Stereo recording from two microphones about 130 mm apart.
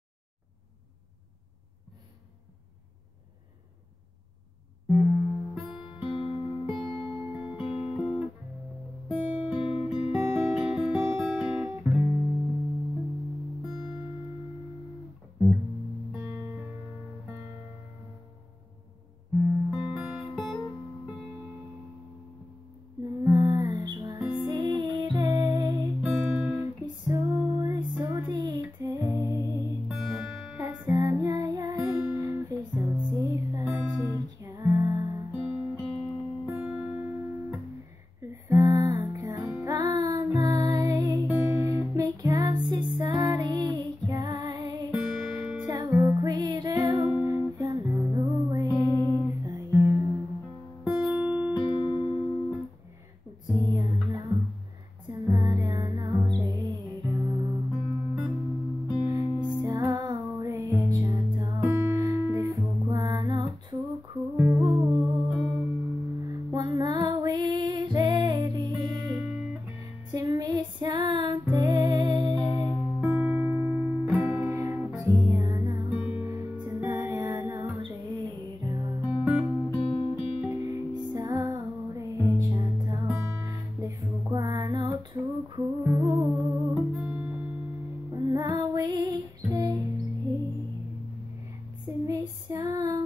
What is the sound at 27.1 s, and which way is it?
Music, 20° right (ahead or behind).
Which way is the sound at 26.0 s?
Centre (ahead or behind).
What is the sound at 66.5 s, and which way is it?
Female singing, 30° right (ahead or behind).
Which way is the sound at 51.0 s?
10° right (ahead or behind).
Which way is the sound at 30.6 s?
25° right (ahead or behind).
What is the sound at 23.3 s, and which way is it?
Music, 25° right (ahead or behind).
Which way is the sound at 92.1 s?
25° right (ahead or behind).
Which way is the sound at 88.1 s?
30° right (ahead or behind).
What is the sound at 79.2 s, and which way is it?
Music, 5° right (ahead or behind).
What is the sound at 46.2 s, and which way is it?
Music, 30° right (ahead or behind).